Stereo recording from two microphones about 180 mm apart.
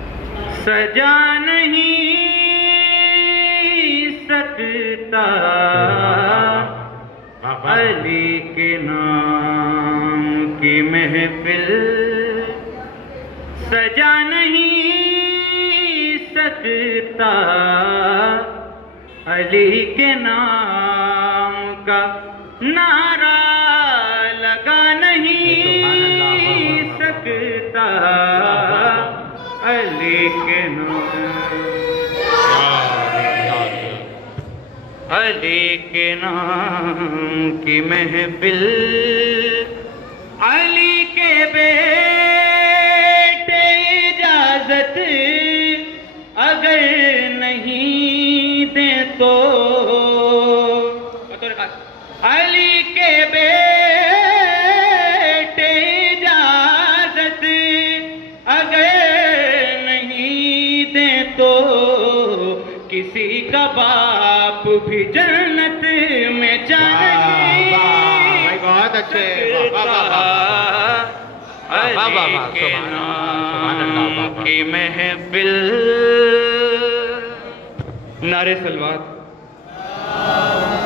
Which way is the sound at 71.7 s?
5° right (ahead or behind).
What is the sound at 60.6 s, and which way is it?
Music, 70° right (ahead or behind).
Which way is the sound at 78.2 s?
40° right (ahead or behind).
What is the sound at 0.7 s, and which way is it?
Music, 90° right.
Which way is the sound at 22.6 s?
90° right.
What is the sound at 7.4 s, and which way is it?
Mantra, 90° right.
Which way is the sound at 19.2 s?
90° right.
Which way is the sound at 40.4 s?
60° right (ahead or behind).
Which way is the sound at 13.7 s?
90° right.